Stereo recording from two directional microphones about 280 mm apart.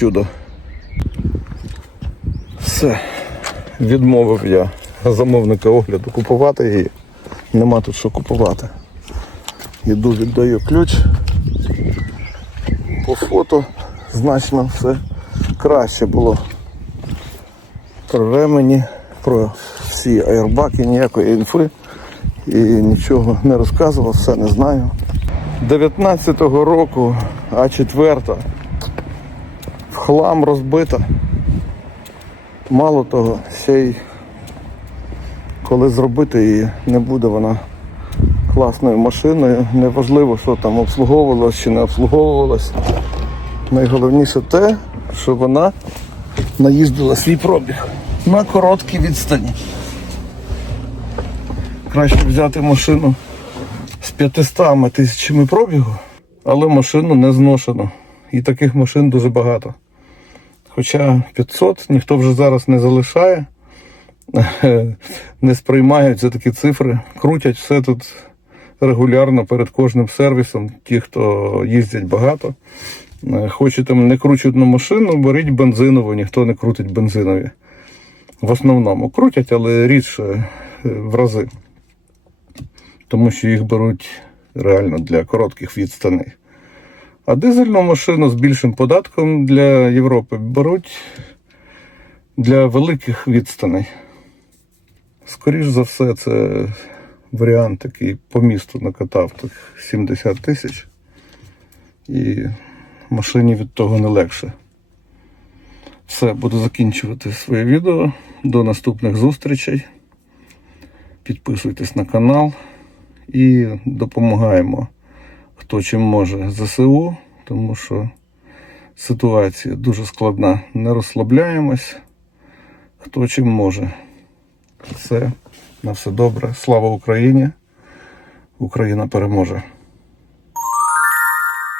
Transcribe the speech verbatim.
чудо. Все. Відмовив я замовника огляду купувати її. Нема тут що купувати. Іду, віддаю ключ. По фото значно все краще було. Про ремені, про всі аербаки, ніякої інфи. І нічого не розказував, все не знаю. дев'ятнадцятого року А чотири в хлам розбита. Мало того, ще й коли зробити її, не буде вона класною машиною. Неважливо, що там обслуговувалось чи не обслуговувалось. Найголовніше те, що вона наїздила свій пробіг на короткій відстані. Краще взяти машину з п'ятистами тисячами пробігу, але машину не зношено. І таких машин дуже багато. Хоча п'ятсот ніхто вже зараз не залишає, не сприймають за такі цифри. Крутять все тут регулярно перед кожним сервісом. Ті, хто їздять багато. Хочете не крутять на машину, беріть бензинову, ніхто не крутить бензинові. В основному крутять, але рідше в рази. Тому що їх беруть реально для коротких відстаней. А дизельну машину з більшим податком для Європи беруть для великих відстаней. Скоріш за все, це варіант, який по місту накатав так сімдесят тисяч. І машині від того не легше. Все, буду закінчувати своє відео. До наступних зустрічей. Підписуйтесь на канал і допомагаємо, хто чим може, ЗСУ, тому що ситуація дуже складна. Не розслабляємось, хто чим може. Все, на все добре. Слава Україні! Україна переможе!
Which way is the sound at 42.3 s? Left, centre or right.
Centre.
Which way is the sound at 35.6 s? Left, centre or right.
Centre.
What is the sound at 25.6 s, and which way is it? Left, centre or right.
Speech, centre.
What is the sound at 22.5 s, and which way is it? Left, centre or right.
Speech, centre.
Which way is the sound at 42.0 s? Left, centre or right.
Centre.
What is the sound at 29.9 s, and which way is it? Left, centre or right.
Speech, centre.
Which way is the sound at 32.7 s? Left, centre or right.
Centre.